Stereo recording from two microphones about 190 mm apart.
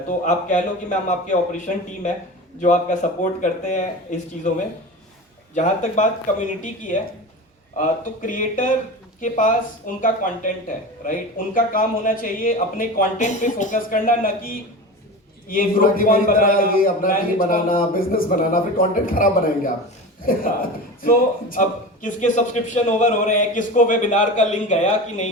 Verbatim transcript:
तो आप कह लो कि मैम आपकी ऑपरेशन टीम है जो आपका सपोर्ट करते हैं इस चीज़ों में। जहाँ तक बात कम्युनिटी की है, तो क्रिएटर के पास उनका कंटेंट है, राइट। उनका काम होना चाहिए अपने कंटेंट पे फोकस करना, ना कि ये ग्रुप कौन बनाना, ये अपना टीम बनाना, बिजनेस बनाना, फिर कंटेंट खराब बनाएंगे आप। सो so, अब किसके सब्सक्रिप्शन ओवर हो रहे हैं, किसको वेबिनार का लिंक गया कि नहीं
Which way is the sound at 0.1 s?
40° left (ahead or behind).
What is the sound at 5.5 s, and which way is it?
Speech, 40° left (ahead or behind).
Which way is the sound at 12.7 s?
45° left (ahead or behind).